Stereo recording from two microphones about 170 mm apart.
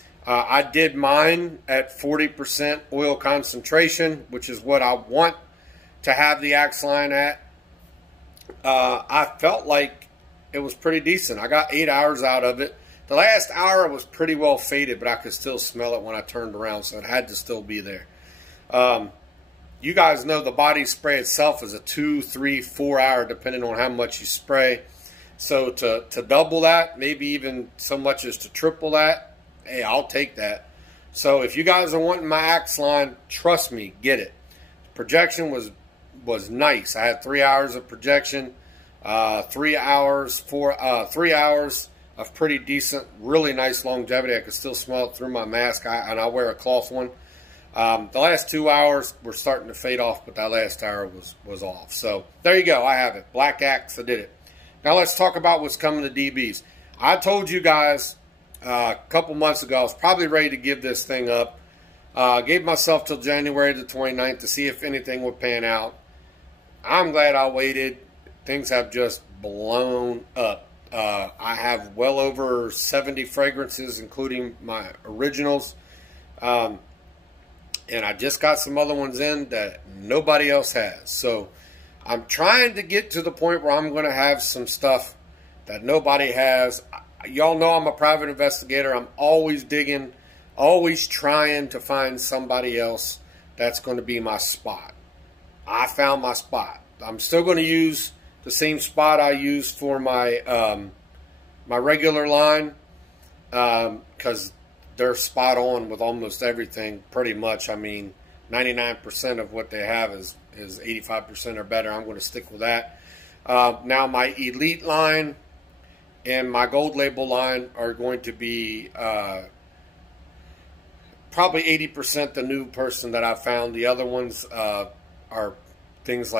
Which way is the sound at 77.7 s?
10° right (ahead or behind).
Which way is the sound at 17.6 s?
10° right (ahead or behind).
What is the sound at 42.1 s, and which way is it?
Speech, 10° right (ahead or behind).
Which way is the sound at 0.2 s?
10° right (ahead or behind).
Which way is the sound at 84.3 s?
15° right (ahead or behind).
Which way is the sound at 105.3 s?
10° right (ahead or behind).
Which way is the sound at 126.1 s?
15° right (ahead or behind).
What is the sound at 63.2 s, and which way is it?
Speech, 15° right (ahead or behind).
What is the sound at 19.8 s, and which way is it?
Speech, 10° right (ahead or behind).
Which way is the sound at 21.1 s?
15° right (ahead or behind).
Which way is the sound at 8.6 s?
10° right (ahead or behind).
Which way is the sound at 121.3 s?
10° right (ahead or behind).